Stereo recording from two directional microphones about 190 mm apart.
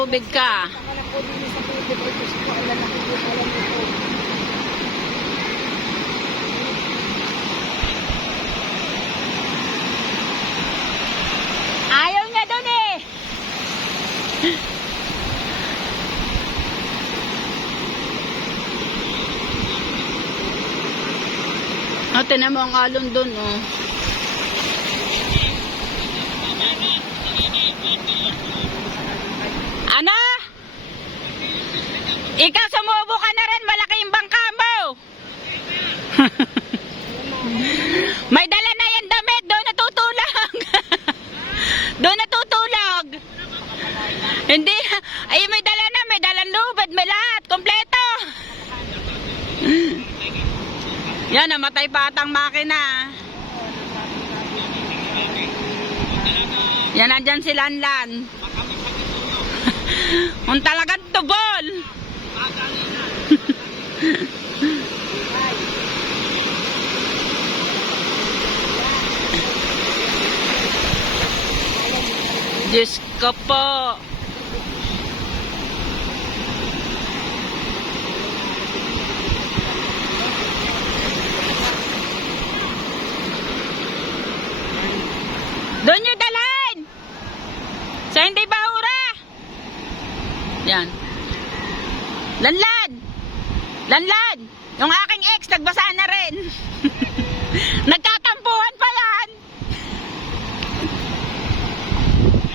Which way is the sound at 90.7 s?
Centre (ahead or behind).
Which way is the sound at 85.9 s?
10° left (ahead or behind).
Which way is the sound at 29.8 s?
25° right (ahead or behind).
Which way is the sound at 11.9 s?
Centre (ahead or behind).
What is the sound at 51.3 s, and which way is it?
Speech, centre (ahead or behind).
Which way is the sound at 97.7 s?
10° right (ahead or behind).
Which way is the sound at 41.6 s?
Centre (ahead or behind).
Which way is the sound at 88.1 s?
Centre (ahead or behind).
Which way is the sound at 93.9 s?
15° right (ahead or behind).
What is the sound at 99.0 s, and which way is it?
Cat, 15° right (ahead or behind).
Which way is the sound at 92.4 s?
15° right (ahead or behind).